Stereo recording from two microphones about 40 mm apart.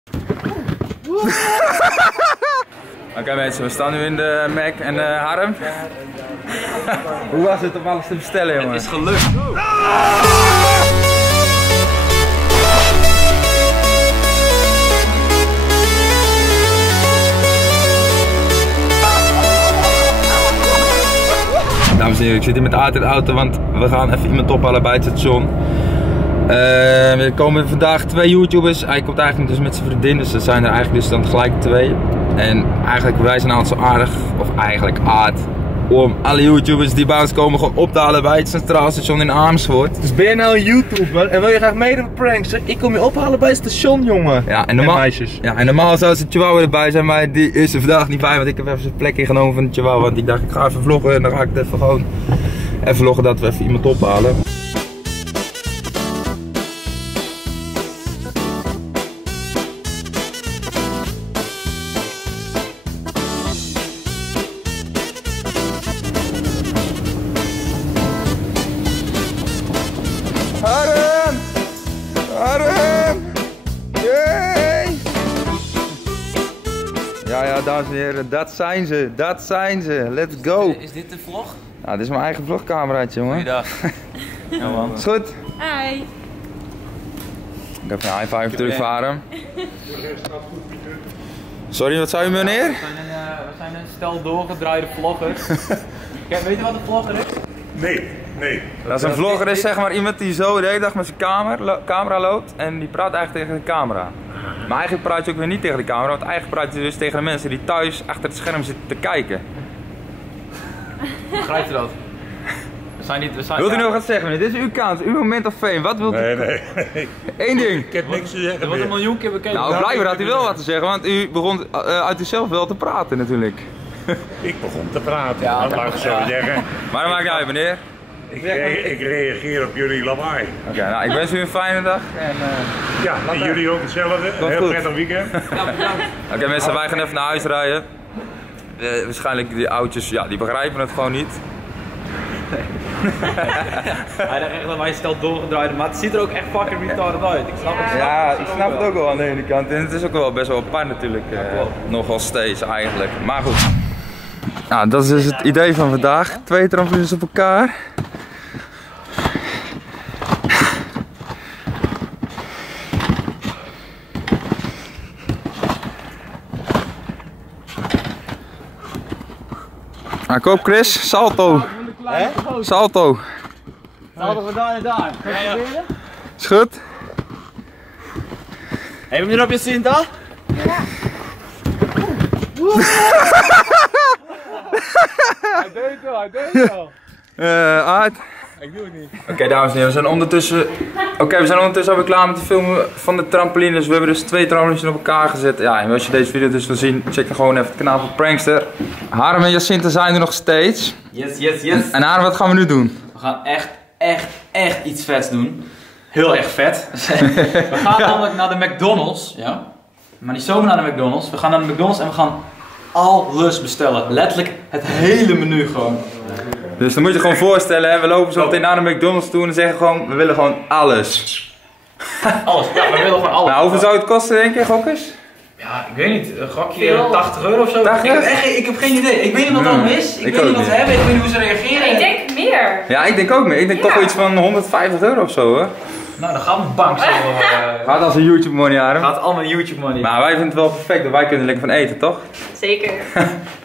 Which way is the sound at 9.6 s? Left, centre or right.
Centre.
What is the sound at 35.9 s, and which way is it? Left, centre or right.
Speech, centre.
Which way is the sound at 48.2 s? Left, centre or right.
Centre.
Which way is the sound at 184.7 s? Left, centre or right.
Centre.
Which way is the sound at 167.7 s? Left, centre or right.
Centre.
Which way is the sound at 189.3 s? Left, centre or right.
Centre.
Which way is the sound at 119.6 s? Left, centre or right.
Centre.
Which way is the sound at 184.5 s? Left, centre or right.
Centre.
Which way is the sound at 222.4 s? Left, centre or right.
Centre.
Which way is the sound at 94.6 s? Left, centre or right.
Right.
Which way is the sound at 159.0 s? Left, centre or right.
Centre.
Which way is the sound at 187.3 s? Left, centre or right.
Left.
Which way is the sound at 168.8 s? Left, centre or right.
Centre.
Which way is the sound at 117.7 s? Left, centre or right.
Centre.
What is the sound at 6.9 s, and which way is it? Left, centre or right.
A man's voice, centre.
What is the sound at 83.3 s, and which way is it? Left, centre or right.
Speech, centre.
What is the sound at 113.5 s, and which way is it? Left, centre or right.
A man's voice, centre.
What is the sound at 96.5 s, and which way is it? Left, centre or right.
Speech, right.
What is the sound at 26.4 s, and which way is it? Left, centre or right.
Speech, centre.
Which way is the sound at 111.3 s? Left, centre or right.
Right.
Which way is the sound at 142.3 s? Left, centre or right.
Right.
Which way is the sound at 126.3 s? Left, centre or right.
Right.